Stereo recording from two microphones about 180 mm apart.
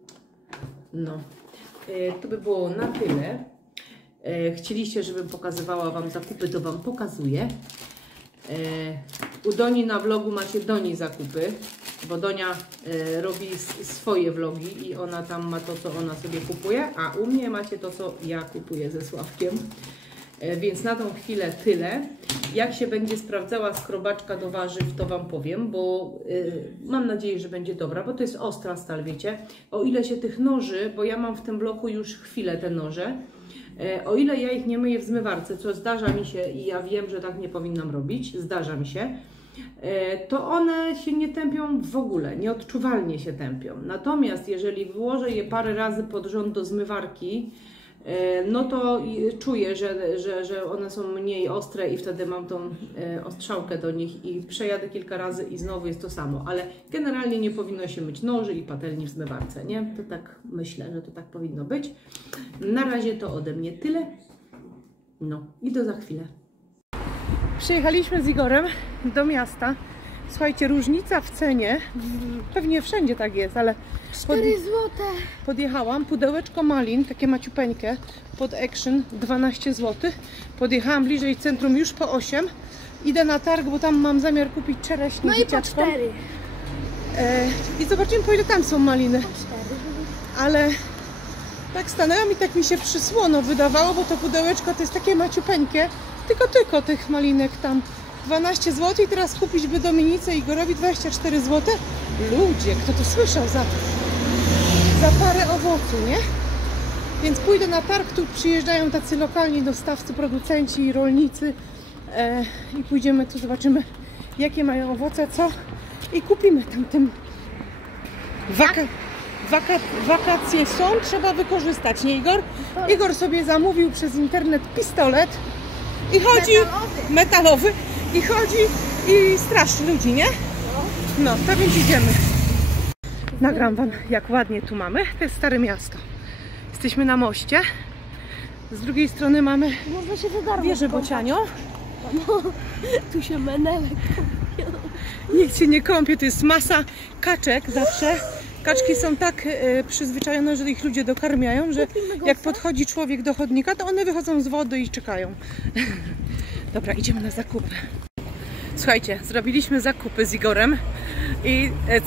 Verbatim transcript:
No, to by było na tyle. Chcieliście, żebym pokazywała Wam zakupy, to Wam pokazuję. U Doni na vlogu macie Doni zakupy, bo Donia robi swoje vlogi i ona tam ma to, co ona sobie kupuje, a u mnie macie to, co ja kupuję ze Sławkiem. Więc na tą chwilę tyle. Jak się będzie sprawdzała skrobaczka do warzyw, to Wam powiem, bo y, mam nadzieję, że będzie dobra, bo to jest ostra stal, wiecie. O ile się tych noży, bo ja mam w tym bloku już chwilę te noże, y, o ile ja ich nie myję w zmywarce, co zdarza mi się i ja wiem, że tak nie powinnam robić, zdarza mi się, y, to one się nie tępią w ogóle, nieodczuwalnie się tępią. Natomiast jeżeli włożę je parę razy pod rząd do zmywarki, no to czuję, że, że, że one są mniej ostre i wtedy mam tą ostrzałkę do nich i przejadę kilka razy i znowu jest to samo, ale generalnie nie powinno się myć noży i patelni w zmywarce, nie? To tak myślę, że to tak powinno być. Na razie to ode mnie tyle. No i do za chwilę. Przyjechaliśmy z Igorem do miasta. Słuchajcie, różnica w cenie, pewnie wszędzie tak jest, ale cztery złote. Podjechałam, pudełeczko malin, takie maciupeńkie, pod Action dwanaście złotych. Podjechałam bliżej centrum już po osiem. Idę na targ, bo tam mam zamiar kupić czereśnie. No i po cztery. E, I zobaczymy, po ile tam są maliny. Po cztery. Ale tak stanęłam i tak mi się przysłono wydawało, bo to pudełeczko to jest takie maciupeńkie, tylko tylko tych malinek tam. dwanaście złotych i teraz kupić by Dominice i Igorowi dwadzieścia cztery złote. Ludzie, kto to słyszał za, za parę owocu, nie? Więc pójdę na targ, tu przyjeżdżają tacy lokalni dostawcy, producenci i rolnicy e, i pójdziemy tu, zobaczymy jakie mają owoce, co i kupimy tam tym. Waka, waka, wakacje są, trzeba wykorzystać, nie Igor? Igor sobie zamówił przez internet pistolet i chodzi, metalowy, metalowy i chodzi i straszy ludzi, nie? No, to więc idziemy. Nagram Wam, jak ładnie tu mamy. To jest Stare Miasto. Jesteśmy na moście. Z drugiej strony mamy wieżę Bocianią. No, tu się menelek kąpią. Nikt się nie kąpie, to jest masa kaczek zawsze. Kaczki są tak y, przyzwyczajone, że ich ludzie dokarmiają, że jak podchodzi człowiek do chodnika, to one wychodzą z wody i czekają. Dobra, idziemy na zakupy. Słuchajcie, zrobiliśmy zakupy z Igorem i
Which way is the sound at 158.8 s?
10° left (ahead or behind).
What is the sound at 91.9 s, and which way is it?
Speech, 5° left (ahead or behind).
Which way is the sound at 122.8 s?
10° left (ahead or behind).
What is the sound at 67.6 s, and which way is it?
Speech, 25° left (ahead or behind).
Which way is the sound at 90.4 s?
10° left (ahead or behind).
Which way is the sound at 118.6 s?
45° left (ahead or behind).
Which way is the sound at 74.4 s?
20° right (ahead or behind).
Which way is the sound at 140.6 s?
10° right (ahead or behind).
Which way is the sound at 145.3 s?
10° left (ahead or behind).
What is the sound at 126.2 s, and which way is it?
Speech, 40° left (ahead or behind).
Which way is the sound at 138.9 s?
5° left (ahead or behind).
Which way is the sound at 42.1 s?
5° left (ahead or behind).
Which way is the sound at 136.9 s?
15° left (ahead or behind).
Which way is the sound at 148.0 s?
5° left (ahead or behind).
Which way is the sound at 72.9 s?
10° left (ahead or behind).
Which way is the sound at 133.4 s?
10° left (ahead or behind).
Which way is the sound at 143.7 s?
20° right (ahead or behind).